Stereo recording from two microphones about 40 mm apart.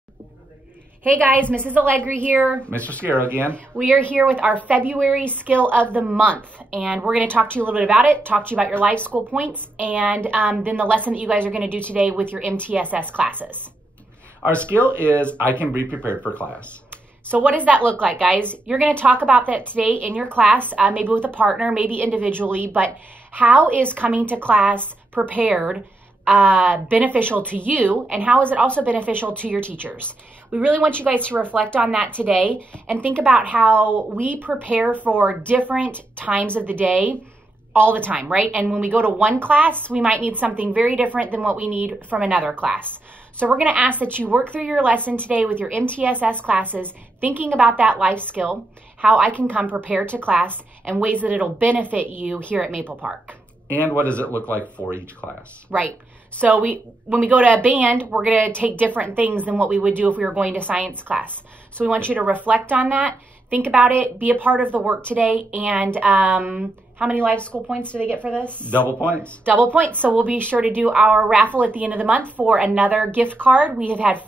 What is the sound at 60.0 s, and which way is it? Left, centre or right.
Speech, right.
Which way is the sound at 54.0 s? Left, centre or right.
Left.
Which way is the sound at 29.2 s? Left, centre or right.
Left.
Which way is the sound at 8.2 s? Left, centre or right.
Right.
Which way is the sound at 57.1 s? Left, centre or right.
Right.